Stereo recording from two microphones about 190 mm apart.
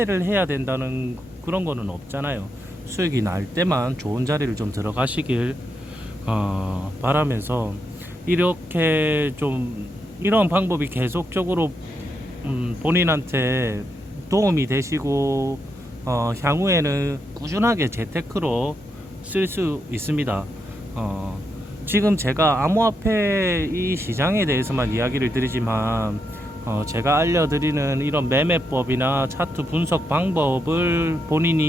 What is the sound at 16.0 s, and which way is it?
Speech, 15° right (ahead or behind).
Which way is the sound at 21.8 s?
10° right (ahead or behind).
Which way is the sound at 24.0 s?
15° right (ahead or behind).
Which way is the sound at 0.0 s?
10° right (ahead or behind).